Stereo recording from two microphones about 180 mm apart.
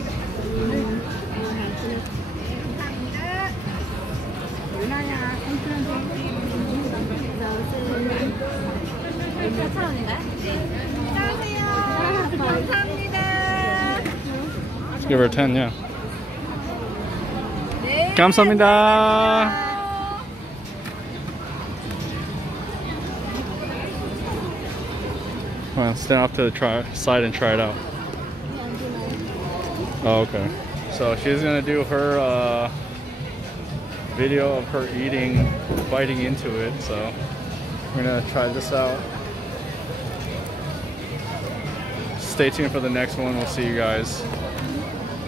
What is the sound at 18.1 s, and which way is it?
Speech, 5° right (ahead or behind).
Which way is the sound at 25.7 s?
20° right (ahead or behind).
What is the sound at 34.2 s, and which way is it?
Speech, 5° right (ahead or behind).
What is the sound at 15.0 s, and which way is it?
Speech, 5° left (ahead or behind).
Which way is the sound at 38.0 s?
20° left (ahead or behind).